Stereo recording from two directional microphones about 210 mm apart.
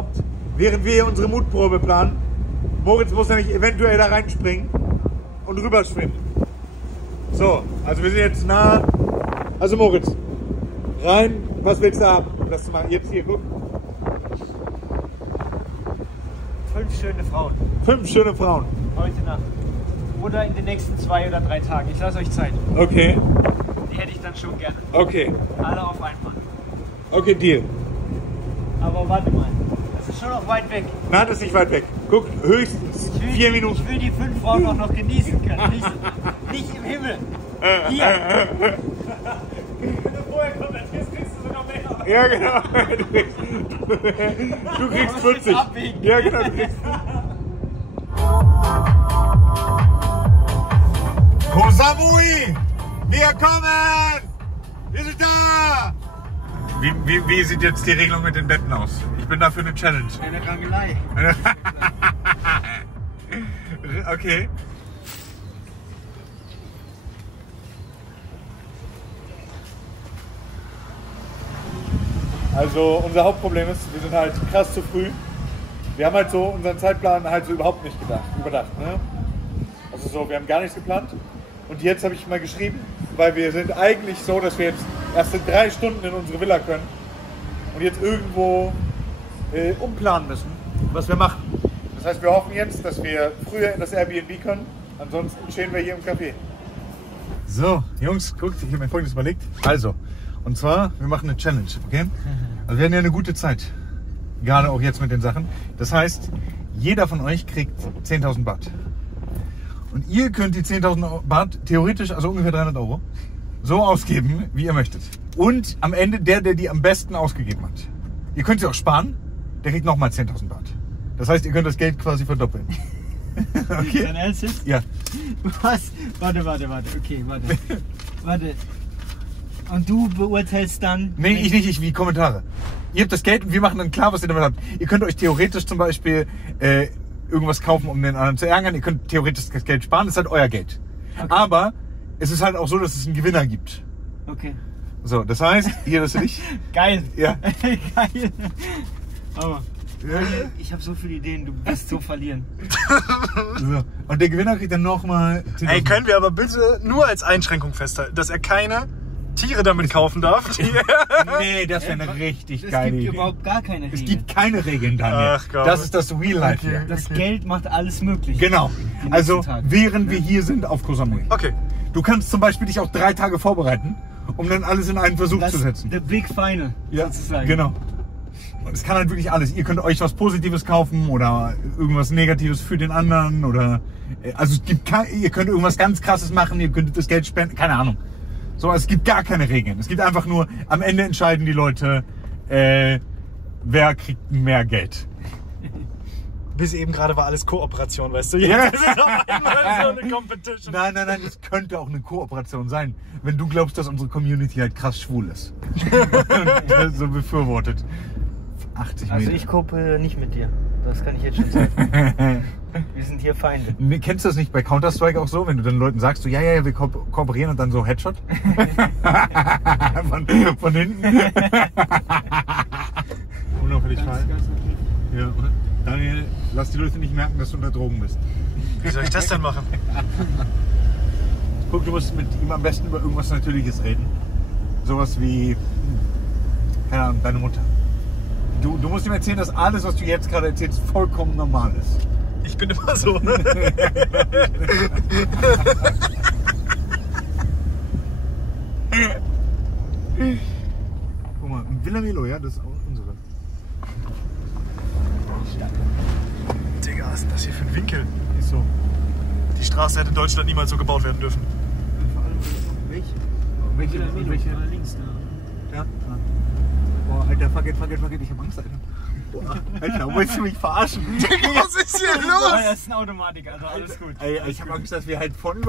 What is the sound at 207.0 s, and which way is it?
Speech, centre (ahead or behind).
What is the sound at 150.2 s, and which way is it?
Speech, 5° left (ahead or behind).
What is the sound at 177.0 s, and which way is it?
A man's voice, centre (ahead or behind).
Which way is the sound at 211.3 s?
Centre (ahead or behind).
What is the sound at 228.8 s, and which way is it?
Speech, centre (ahead or behind).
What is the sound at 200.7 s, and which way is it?
Speech, centre (ahead or behind).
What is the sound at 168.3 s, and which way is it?
A man's voice, centre (ahead or behind).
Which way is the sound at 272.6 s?
45° right (ahead or behind).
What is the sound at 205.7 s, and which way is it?
Speech, 25° left (ahead or behind).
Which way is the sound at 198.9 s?
25° left (ahead or behind).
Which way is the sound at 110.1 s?
Centre (ahead or behind).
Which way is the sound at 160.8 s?
Centre (ahead or behind).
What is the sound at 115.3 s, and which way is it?
Speech, centre (ahead or behind).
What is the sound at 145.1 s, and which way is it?
Speech, centre (ahead or behind).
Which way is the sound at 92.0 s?
Centre (ahead or behind).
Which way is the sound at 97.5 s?
Centre (ahead or behind).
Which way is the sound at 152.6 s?
5° right (ahead or behind).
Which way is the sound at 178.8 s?
Centre (ahead or behind).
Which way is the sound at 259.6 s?
15° right (ahead or behind).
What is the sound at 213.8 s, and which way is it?
Speech, centre (ahead or behind).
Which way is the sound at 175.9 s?
40° right (ahead or behind).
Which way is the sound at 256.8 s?
10° right (ahead or behind).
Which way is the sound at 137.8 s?
Centre (ahead or behind).